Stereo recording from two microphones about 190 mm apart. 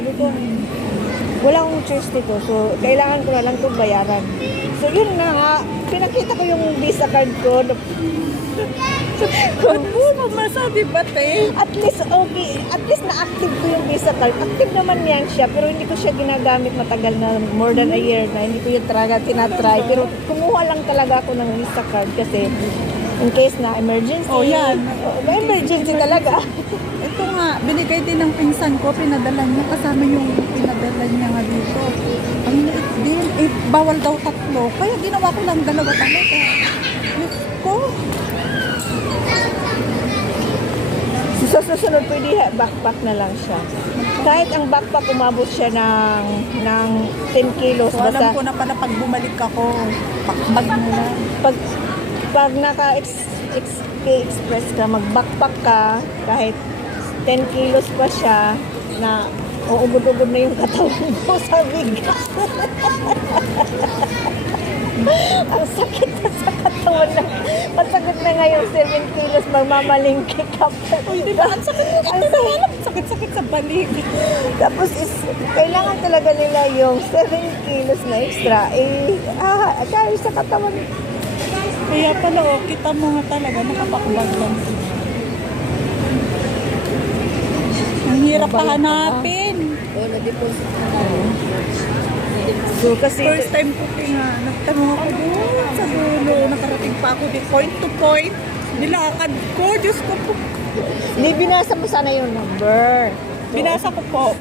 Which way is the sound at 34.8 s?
25° right (ahead or behind).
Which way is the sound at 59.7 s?
40° left (ahead or behind).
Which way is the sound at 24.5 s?
25° right (ahead or behind).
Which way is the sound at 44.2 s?
35° left (ahead or behind).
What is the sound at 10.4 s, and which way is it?
Speech, 25° right (ahead or behind).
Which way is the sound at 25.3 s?
25° left (ahead or behind).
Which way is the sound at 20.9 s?
30° left (ahead or behind).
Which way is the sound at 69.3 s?
25° left (ahead or behind).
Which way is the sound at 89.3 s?
30° right (ahead or behind).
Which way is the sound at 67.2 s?
25° left (ahead or behind).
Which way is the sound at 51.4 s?
35° left (ahead or behind).